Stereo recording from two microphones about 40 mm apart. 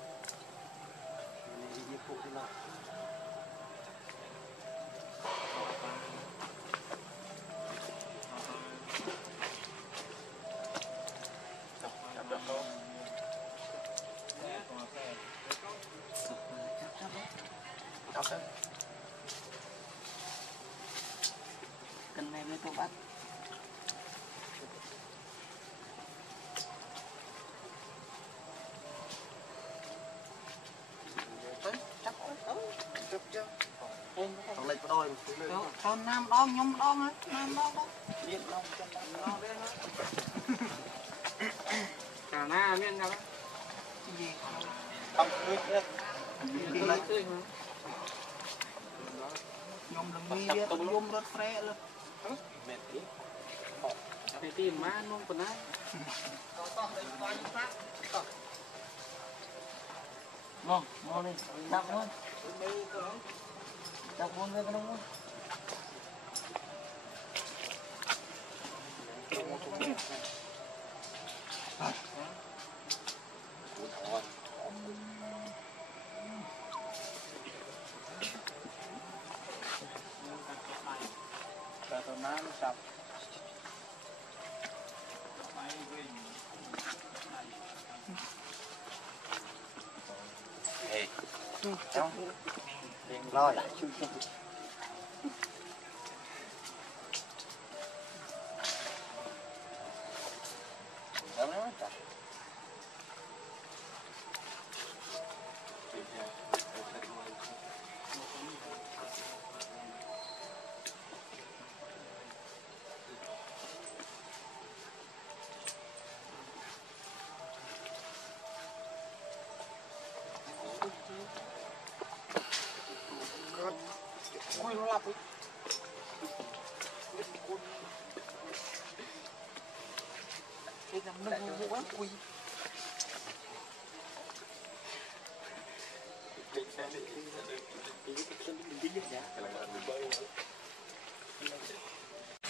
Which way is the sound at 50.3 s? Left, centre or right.
Left.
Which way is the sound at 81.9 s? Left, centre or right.
Centre.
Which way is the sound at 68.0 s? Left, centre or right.
Left.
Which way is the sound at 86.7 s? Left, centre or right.
Centre.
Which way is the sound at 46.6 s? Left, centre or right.
Left.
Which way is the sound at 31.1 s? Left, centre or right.
Left.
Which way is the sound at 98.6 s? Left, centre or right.
Centre.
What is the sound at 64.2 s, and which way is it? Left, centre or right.
Speech, centre.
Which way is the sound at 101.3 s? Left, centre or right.
Centre.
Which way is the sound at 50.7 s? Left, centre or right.
Centre.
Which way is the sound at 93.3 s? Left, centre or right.
Centre.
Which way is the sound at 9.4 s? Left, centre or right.
Right.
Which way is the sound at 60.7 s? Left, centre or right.
Left.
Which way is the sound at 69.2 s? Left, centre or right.
Right.